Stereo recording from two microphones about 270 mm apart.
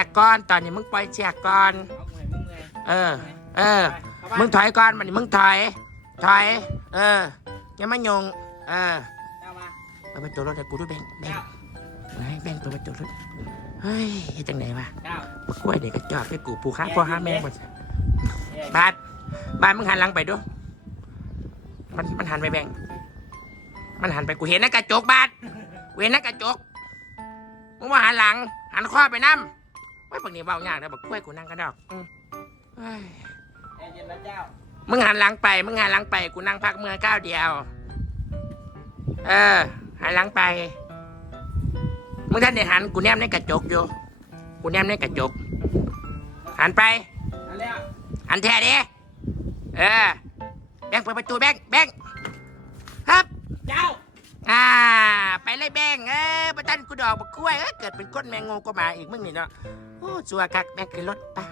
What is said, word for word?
ก่อนตอนนี้มึงปล่อยเชือกก่อนเออเออมึงถอยก่อนมันมึงถอยถอยเอออย่ามาโยงเออเปิดประตูรถให้กูด้วยแบงแบงให้แบงเปิดประตูรถเฮ้ยจังไหนวะมากล้วยเด็กกระจอกให้กูปูค้าพ่อค้าแม่หมดบาดบาดมึงหันหลังไปดูมันมันหันไปแบงมันหันไปกูเห็นนักกระจกบาดเว้นนักกระจกมึงว่าหันหลังหันข้อไปน้ำไว้ปากนี้เบายากนะบอกกล้วยกูนั่งกระดอกมึงหันหลังไปมึงหันหลังไปกูนั่งพักเมื่อก้าวเดียวเออหันหลังไปมึงท่านได้หันกูแนมในกระจกอยู่กูแนมในกระจกหันไปหันแท้ดิเออแบงเปิดประตูแบงแบงครับเจ้าอ่าไปเลยแบงเออประตันกูดอกบักกล้วยเออเกิดเป็นก้นแมงงูก็มาอีกมึงนี่เนาะโอ้ชัวร์คักแบงขึ้นรถไป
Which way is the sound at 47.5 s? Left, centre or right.
Centre.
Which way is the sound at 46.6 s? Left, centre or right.
Centre.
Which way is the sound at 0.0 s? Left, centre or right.
Centre.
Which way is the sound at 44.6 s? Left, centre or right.
Centre.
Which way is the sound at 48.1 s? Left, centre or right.
Centre.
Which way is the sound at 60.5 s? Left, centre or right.
Centre.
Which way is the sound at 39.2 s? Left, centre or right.
Centre.